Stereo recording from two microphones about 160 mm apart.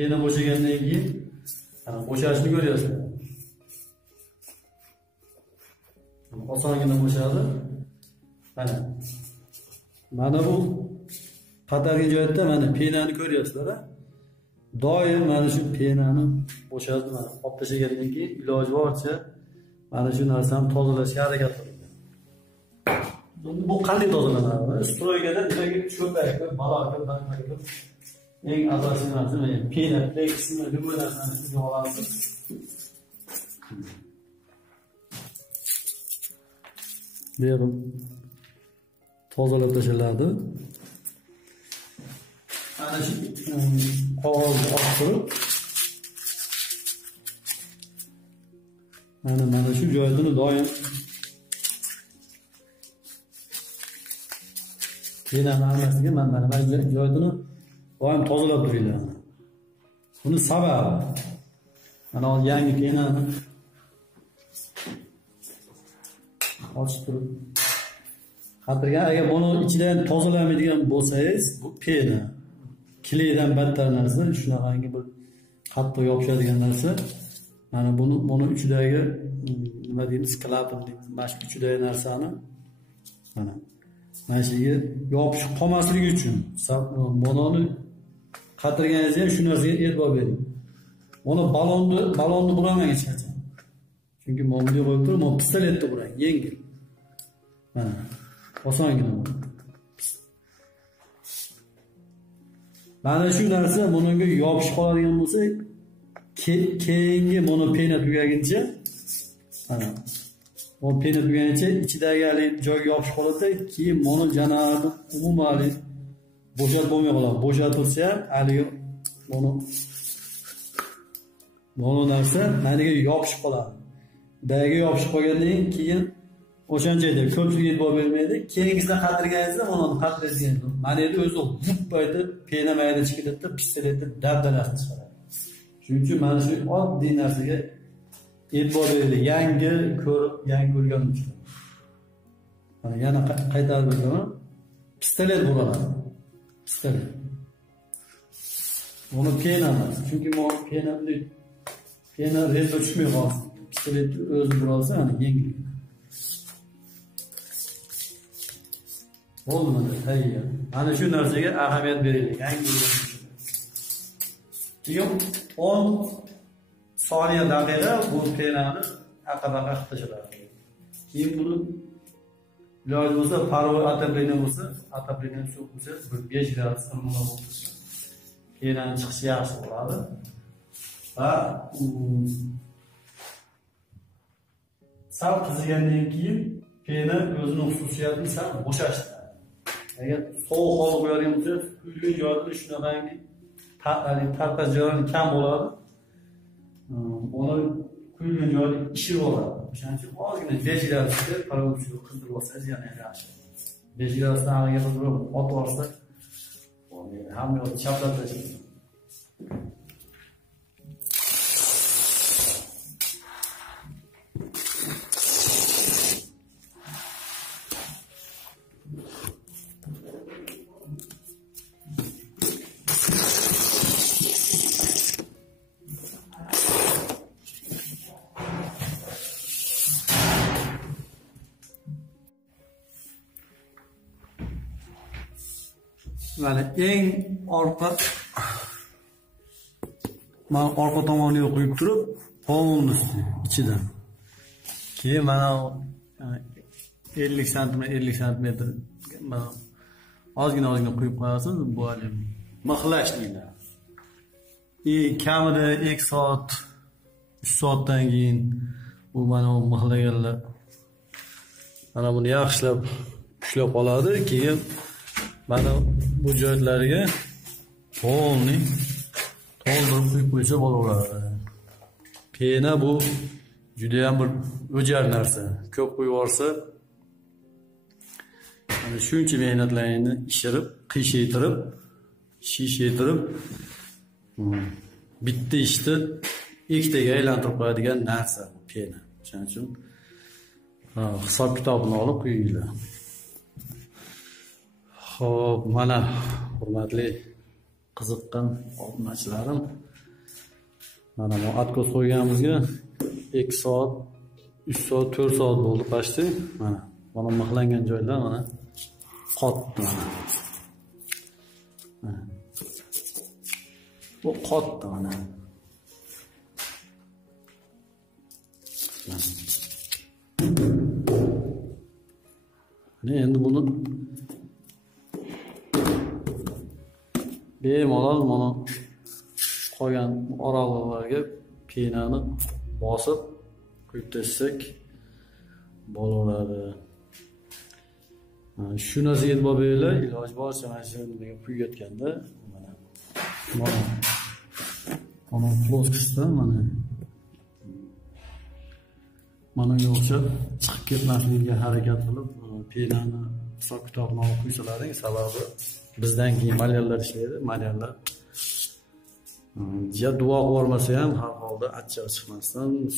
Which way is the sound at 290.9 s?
10° left (ahead or behind).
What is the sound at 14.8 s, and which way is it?
A man's voice, 45° left (ahead or behind).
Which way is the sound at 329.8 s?
Centre (ahead or behind).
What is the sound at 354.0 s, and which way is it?
Speech, 10° left (ahead or behind).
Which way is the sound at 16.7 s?
35° left (ahead or behind).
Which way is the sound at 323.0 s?
Centre (ahead or behind).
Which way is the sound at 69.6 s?
50° left (ahead or behind).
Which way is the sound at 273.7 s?
Centre (ahead or behind).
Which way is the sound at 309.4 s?
Centre (ahead or behind).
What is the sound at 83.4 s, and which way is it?
A man's voice, 65° left (ahead or behind).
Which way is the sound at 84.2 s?
55° left (ahead or behind).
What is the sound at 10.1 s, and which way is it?
A man's voice, 35° left (ahead or behind).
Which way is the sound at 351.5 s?
10° left (ahead or behind).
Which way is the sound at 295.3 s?
5° left (ahead or behind).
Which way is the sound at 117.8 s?
55° left (ahead or behind).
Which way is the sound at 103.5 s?
40° left (ahead or behind).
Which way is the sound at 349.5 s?
10° left (ahead or behind).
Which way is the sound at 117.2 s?
50° left (ahead or behind).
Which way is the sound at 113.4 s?
55° left (ahead or behind).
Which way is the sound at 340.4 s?
Centre (ahead or behind).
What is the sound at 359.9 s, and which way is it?
Speech, centre (ahead or behind).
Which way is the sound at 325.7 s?
15° left (ahead or behind).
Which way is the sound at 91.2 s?
45° left (ahead or behind).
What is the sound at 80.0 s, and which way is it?
A man's voice, 60° left (ahead or behind).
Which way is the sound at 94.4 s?
55° left (ahead or behind).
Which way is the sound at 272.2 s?
Centre (ahead or behind).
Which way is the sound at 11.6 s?
50° left (ahead or behind).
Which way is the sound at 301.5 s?
10° left (ahead or behind).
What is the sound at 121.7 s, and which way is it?
Mantra, 50° left (ahead or behind).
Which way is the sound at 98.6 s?
60° left (ahead or behind).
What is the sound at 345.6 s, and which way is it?
Speech, 10° left (ahead or behind).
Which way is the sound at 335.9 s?
5° left (ahead or behind).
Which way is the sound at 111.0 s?
55° left (ahead or behind).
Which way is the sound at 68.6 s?
30° left (ahead or behind).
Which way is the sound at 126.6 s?
45° left (ahead or behind).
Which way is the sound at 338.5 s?
Centre (ahead or behind).